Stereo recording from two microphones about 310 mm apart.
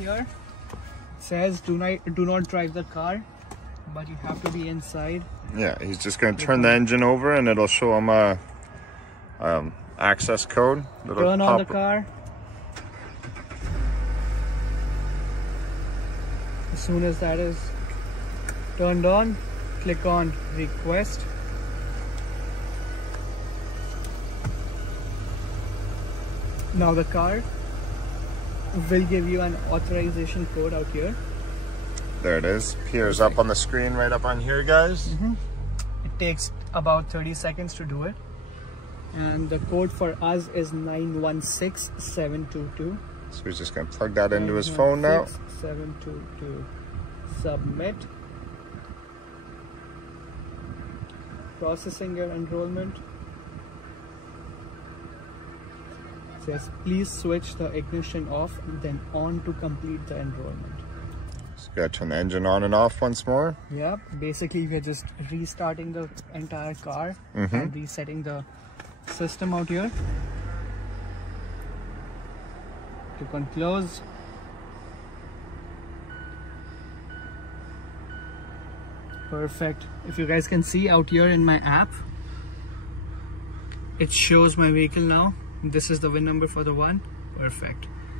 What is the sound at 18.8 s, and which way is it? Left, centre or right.
Speech, left.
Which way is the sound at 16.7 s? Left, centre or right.
Left.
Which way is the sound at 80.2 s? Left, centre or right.
Left.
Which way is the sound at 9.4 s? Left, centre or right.
Centre.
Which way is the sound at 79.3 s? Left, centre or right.
Centre.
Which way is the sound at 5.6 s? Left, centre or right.
Centre.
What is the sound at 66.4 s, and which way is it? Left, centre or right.
Speech, centre.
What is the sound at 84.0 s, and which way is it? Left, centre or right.
Speech, left.